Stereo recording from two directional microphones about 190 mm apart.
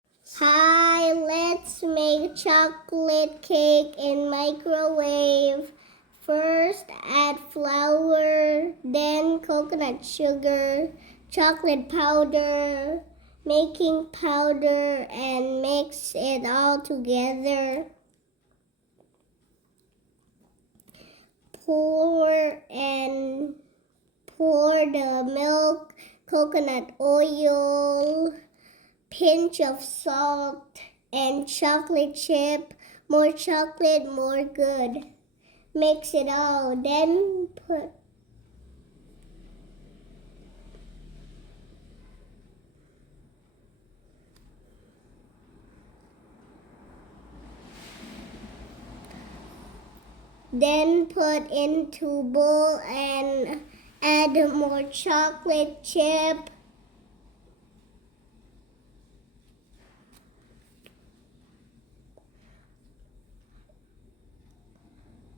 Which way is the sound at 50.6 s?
40° right (ahead or behind).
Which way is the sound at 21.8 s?
35° right (ahead or behind).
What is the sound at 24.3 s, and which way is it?
Child singing, 35° right (ahead or behind).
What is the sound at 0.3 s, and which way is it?
Child singing, 25° right (ahead or behind).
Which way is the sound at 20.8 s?
30° right (ahead or behind).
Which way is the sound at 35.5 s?
35° right (ahead or behind).